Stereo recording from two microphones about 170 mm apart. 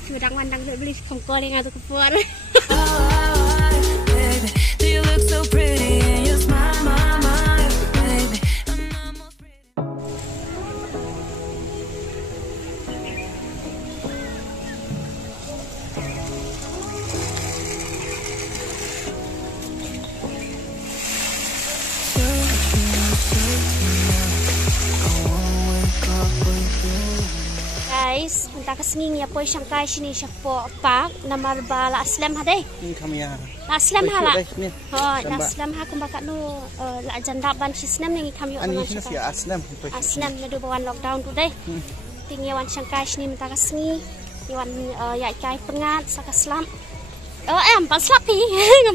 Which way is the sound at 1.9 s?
60° left (ahead or behind).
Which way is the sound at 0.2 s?
55° left (ahead or behind).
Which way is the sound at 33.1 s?
20° left (ahead or behind).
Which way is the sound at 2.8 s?
Centre (ahead or behind).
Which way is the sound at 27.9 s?
5° right (ahead or behind).